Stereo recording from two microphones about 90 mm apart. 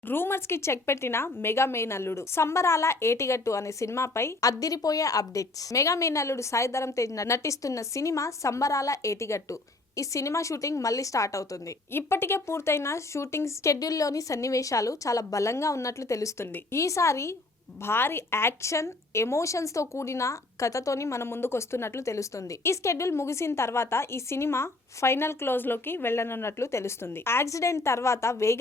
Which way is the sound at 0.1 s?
25° left (ahead or behind).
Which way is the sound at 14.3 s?
35° left (ahead or behind).